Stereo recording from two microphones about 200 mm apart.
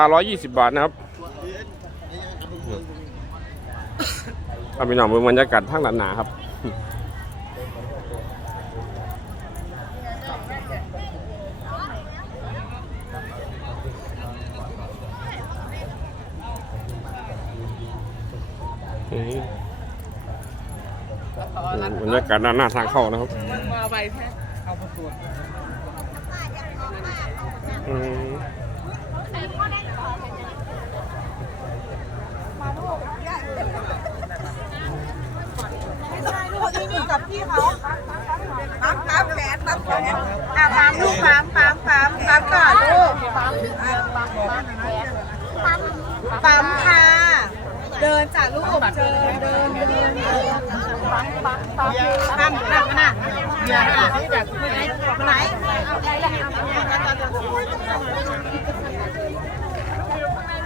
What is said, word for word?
ร้อยยี่สิบบาทนะครับเอาไปหน่อยบรรยากาศทางด้านหน้าครับบรรยากาศด้านหน้าทางเข้านะครับมาไปแท้เอาประตูกับพี่เขาปั๊มปั๊มแขนปั๊มแขนอ่ะปั๊มลูกปั๊มปั๊มปั๊มปั๊มก่อนลูกปั๊มปั๊มปั๊มปั๊มค่ะเดินจากลูกเดินเดินเดินปั๊มปั๊มปั๊มปั๊มปั๊มนะเดี๋ยวนะจากไหนไหน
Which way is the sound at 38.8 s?
Centre (ahead or behind).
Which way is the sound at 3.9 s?
50° right (ahead or behind).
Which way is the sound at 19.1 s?
5° left (ahead or behind).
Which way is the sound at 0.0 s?
5° left (ahead or behind).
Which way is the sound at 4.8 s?
15° left (ahead or behind).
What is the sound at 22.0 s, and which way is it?
Speech, 5° right (ahead or behind).